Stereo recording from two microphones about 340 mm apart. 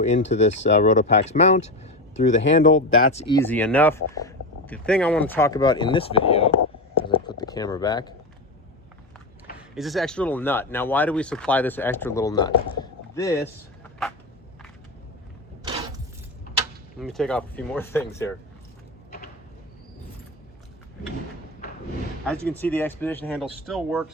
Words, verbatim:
into this uh, Rotopax mount through the handle. That's easy enough. The thing I want to talk about in this video, as I put the camera back, is this extra little nut. Now, why do we supply this extra little nut? This, let me take off a few more things here. As you can see, the Expedition handle still works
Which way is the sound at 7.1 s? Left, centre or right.
Centre.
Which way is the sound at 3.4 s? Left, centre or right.
Centre.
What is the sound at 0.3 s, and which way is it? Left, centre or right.
Speech, centre.